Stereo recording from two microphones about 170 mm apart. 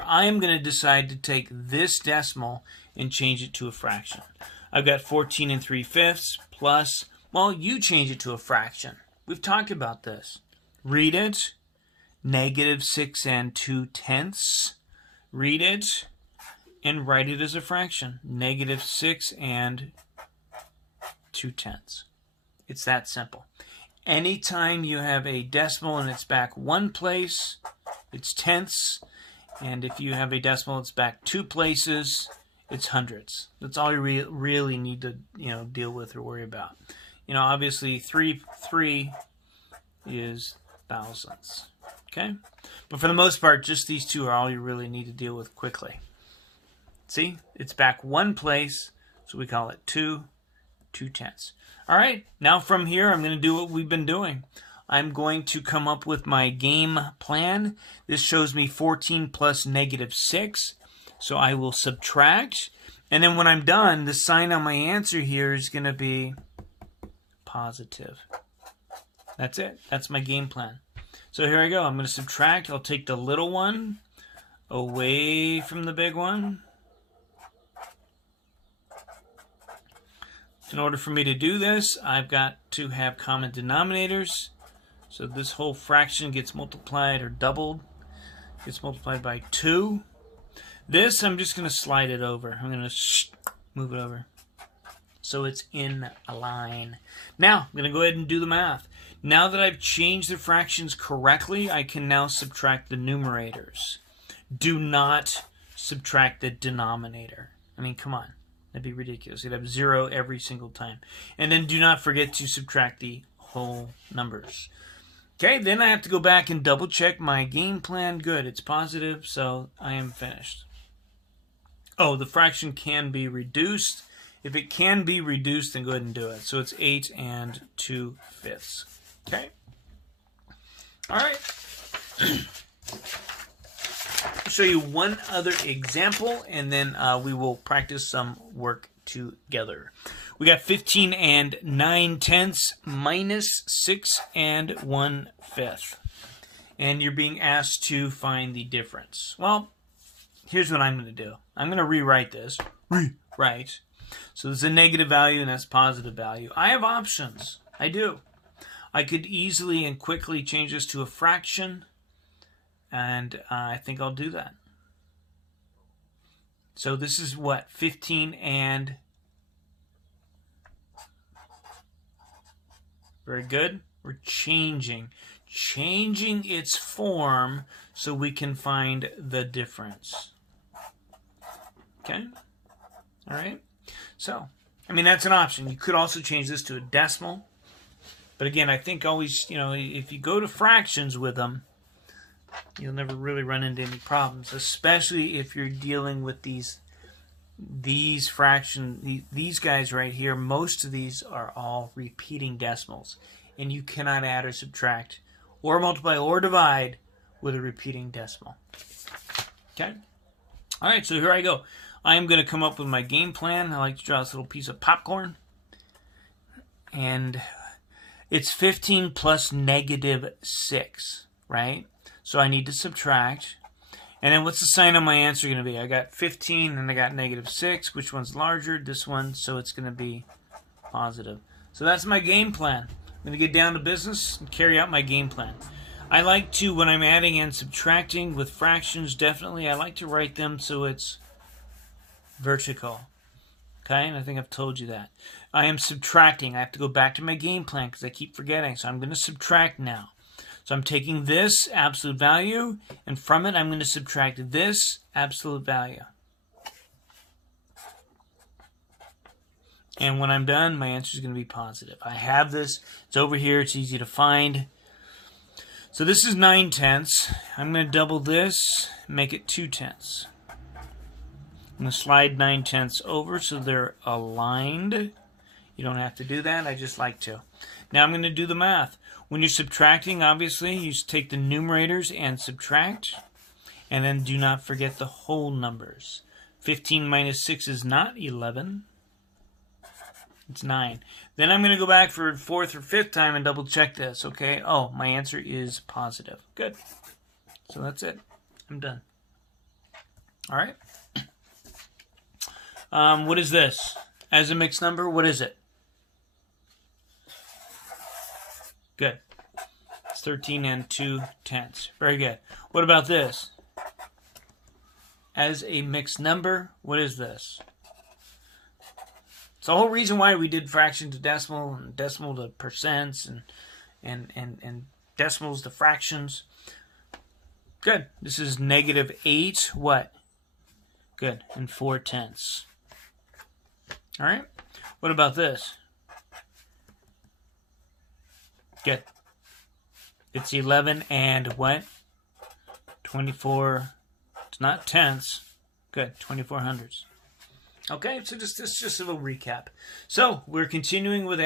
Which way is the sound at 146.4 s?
25° left (ahead or behind).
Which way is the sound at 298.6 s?
10° left (ahead or behind).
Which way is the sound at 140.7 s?
35° left (ahead or behind).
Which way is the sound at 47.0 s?
15° left (ahead or behind).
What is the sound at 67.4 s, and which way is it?
Speech, 35° left (ahead or behind).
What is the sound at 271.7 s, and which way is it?
Speech, 35° left (ahead or behind).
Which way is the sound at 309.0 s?
40° left (ahead or behind).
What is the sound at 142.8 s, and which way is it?
Speech, 5° left (ahead or behind).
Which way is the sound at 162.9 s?
30° left (ahead or behind).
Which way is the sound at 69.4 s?
35° left (ahead or behind).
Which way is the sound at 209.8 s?
35° left (ahead or behind).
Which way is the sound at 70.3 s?
30° left (ahead or behind).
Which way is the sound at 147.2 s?
20° left (ahead or behind).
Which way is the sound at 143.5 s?
20° left (ahead or behind).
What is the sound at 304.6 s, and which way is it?
Speech, 25° left (ahead or behind).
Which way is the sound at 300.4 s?
25° left (ahead or behind).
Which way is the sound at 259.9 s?
30° left (ahead or behind).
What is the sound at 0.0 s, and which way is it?
Speech, 25° left (ahead or behind).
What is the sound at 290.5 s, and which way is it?
Speech, 35° left (ahead or behind).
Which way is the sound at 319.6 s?
25° left (ahead or behind).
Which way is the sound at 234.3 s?
30° left (ahead or behind).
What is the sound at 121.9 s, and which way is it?
Speech, 30° left (ahead or behind).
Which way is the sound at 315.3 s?
20° left (ahead or behind).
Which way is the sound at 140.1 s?
25° left (ahead or behind).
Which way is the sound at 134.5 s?
15° left (ahead or behind).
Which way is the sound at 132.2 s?
35° left (ahead or behind).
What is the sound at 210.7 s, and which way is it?
Clicking, 35° left (ahead or behind).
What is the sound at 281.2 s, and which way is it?
Speech, 35° left (ahead or behind).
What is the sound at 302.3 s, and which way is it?
Speech, 40° left (ahead or behind).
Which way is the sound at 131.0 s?
25° left (ahead or behind).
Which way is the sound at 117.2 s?
20° left (ahead or behind).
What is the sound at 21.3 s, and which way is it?
Speech, 35° left (ahead or behind).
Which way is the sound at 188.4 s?
30° left (ahead or behind).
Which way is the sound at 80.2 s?
35° left (ahead or behind).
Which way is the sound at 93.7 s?
40° left (ahead or behind).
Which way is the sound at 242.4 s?
30° left (ahead or behind).